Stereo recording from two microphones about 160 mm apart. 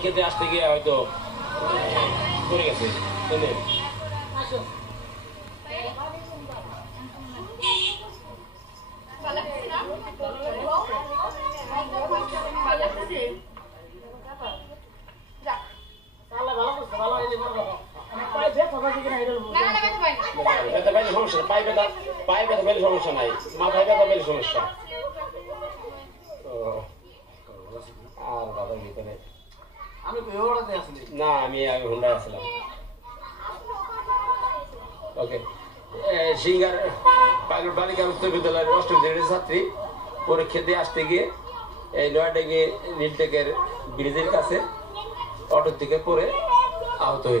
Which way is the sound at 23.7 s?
30° right (ahead or behind).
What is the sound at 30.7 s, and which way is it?
Speech, 35° right (ahead or behind).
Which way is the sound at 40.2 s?
30° right (ahead or behind).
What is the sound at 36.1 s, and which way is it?
Speech, 30° right (ahead or behind).